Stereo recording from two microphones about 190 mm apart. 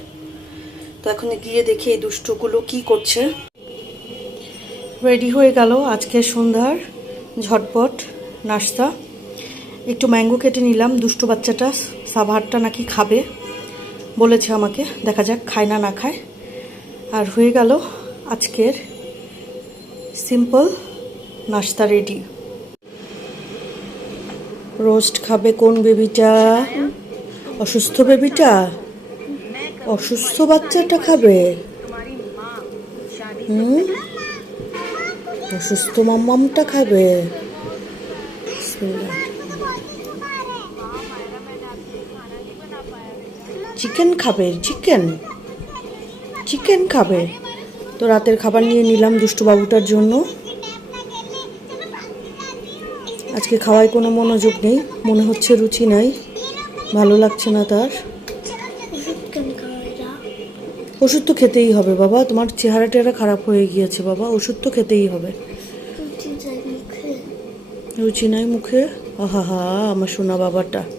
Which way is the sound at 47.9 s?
5° left (ahead or behind).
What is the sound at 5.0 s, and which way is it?
Speech, 5° right (ahead or behind).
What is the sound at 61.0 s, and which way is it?
A woman's voice, 20° left (ahead or behind).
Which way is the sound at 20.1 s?
10° right (ahead or behind).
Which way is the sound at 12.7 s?
10° left (ahead or behind).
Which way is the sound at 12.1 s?
10° right (ahead or behind).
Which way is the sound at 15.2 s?
10° left (ahead or behind).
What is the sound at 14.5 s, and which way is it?
Speech, 5° right (ahead or behind).